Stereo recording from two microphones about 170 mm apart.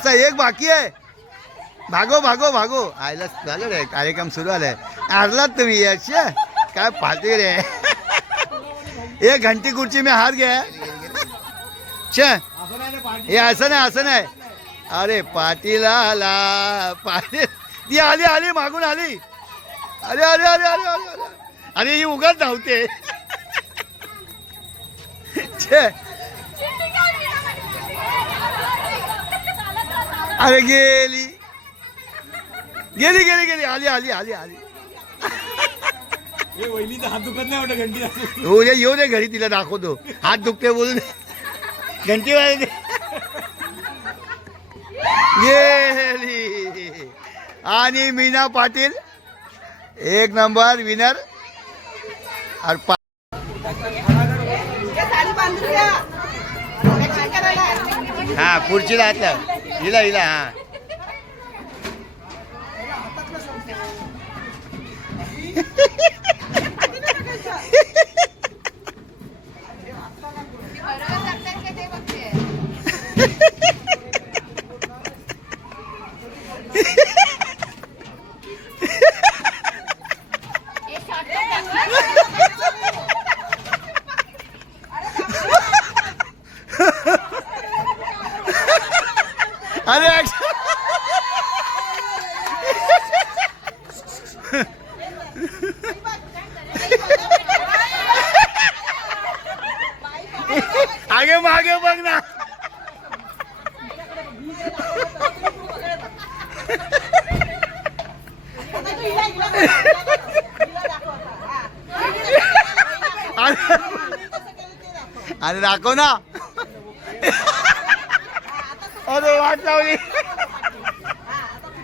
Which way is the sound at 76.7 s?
15° right (ahead or behind).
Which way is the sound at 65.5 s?
10° right (ahead or behind).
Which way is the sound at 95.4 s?
10° right (ahead or behind).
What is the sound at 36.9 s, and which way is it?
Speech, 65° left (ahead or behind).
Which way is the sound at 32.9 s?
15° right (ahead or behind).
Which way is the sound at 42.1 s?
Centre (ahead or behind).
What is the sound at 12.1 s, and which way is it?
A man's voice, 5° right (ahead or behind).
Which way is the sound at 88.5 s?
10° right (ahead or behind).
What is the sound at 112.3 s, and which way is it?
Snicker, 5° right (ahead or behind).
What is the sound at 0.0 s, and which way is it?
A man's voice, 20° right (ahead or behind).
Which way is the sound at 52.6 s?
20° right (ahead or behind).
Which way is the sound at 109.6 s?
5° right (ahead or behind).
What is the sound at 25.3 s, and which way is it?
Music, 10° right (ahead or behind).